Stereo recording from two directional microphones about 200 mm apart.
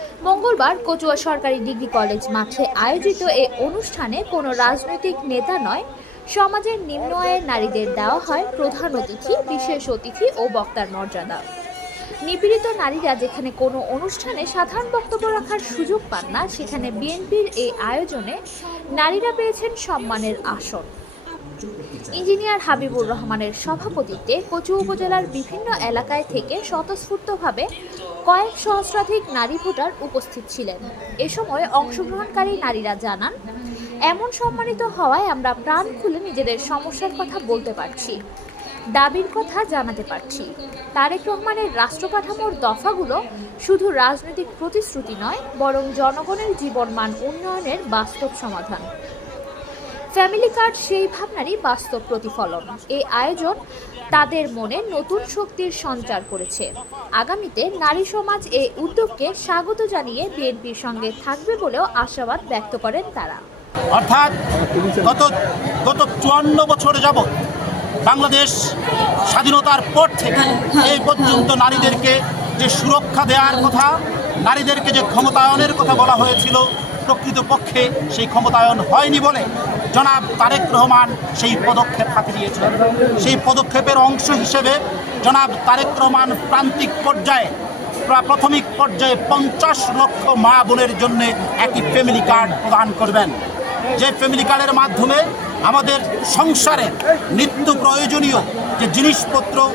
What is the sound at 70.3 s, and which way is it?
Speech, 60° right (ahead or behind).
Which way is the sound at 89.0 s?
Centre (ahead or behind).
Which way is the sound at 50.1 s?
10° left (ahead or behind).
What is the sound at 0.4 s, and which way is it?
A woman's voice, centre (ahead or behind).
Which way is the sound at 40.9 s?
10° left (ahead or behind).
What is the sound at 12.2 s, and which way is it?
A woman's voice, 10° left (ahead or behind).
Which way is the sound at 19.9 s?
10° left (ahead or behind).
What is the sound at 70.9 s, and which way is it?
Speech, centre (ahead or behind).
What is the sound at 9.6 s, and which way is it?
A woman's voice, 5° left (ahead or behind).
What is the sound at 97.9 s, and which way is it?
A man's voice, 5° left (ahead or behind).